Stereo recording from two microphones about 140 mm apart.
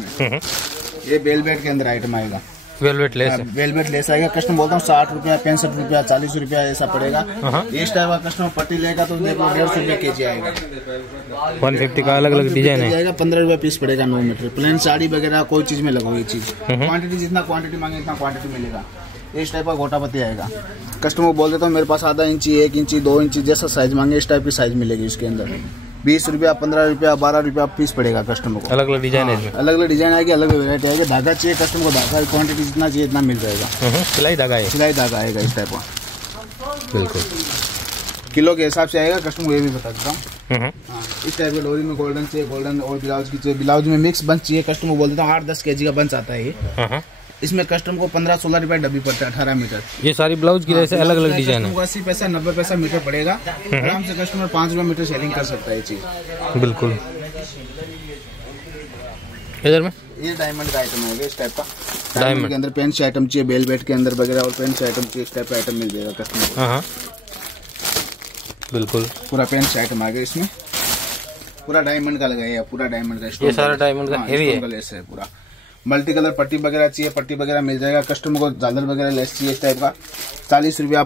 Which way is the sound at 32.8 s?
45° left (ahead or behind).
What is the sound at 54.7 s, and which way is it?
Speech, 15° right (ahead or behind).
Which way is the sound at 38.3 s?
15° left (ahead or behind).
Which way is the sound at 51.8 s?
65° right (ahead or behind).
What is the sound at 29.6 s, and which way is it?
Speech, 35° left (ahead or behind).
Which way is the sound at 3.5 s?
65° left (ahead or behind).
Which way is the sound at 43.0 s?
30° right (ahead or behind).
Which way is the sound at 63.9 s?
25° left (ahead or behind).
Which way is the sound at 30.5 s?
35° left (ahead or behind).